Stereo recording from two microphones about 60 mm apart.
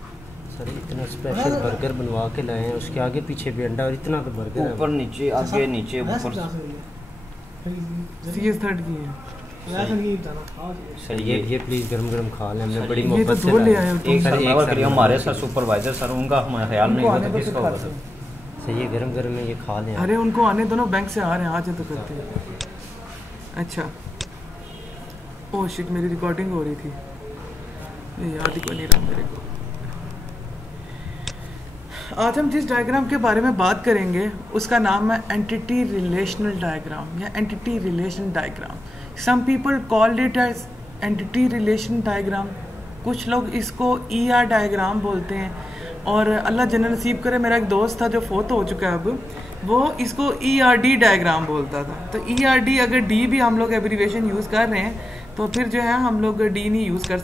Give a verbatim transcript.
Sir इतना special burger बनवा के लाए हैं, उसके आगे पीछे भी अंडा और इतना का बर्गर है, ऊपर नीचे आगे नीचे ऊपर। सीएस थर्ड की है सर, ये ये प्लीज गरम गरम खा लें, हमने बड़ी मोहब्बत से लाया। एक सर एक सर हमारे सर सुपरवाइजर सर, उनका हमारा ख्याल नहीं होता किसका होगा सर। सर ये गरम गरम में ये खा लें। अरे उनको आने दो ना, बैंक से आ रहे हैं, आज तो करते हैं। अच्छा ओह शिट, मेरी रिकॉर्डिंग हो रही थी, ये याद ही को नहीं रहा मेरे को। आज हम जिस डायग्राम के बारे में बात करेंगे उसका नाम है एंटिटी रिलेशनल डायग्राम या entity relation diagram. Some people called it as entity relation diagram, कुछ लोग इसको ई आर डायग्राम बोलते हैं। और अल्लाह जन्नत नसीब करे, मेरा एक दोस्त था जो फोत हो चुका है अब, वो इसको ई आर डी डायग्राम बोलता था। तो ई आर डी, अगर डी भी हम लोग एब्रीविएशन यूज़ कर रहे हैं तो फिर जो है हम लोग डी नहीं यूज़ कर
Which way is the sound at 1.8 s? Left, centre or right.
Left.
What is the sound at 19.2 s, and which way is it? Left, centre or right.
Speech, left.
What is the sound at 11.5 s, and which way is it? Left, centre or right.
Speech, left.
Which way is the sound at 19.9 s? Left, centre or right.
Centre.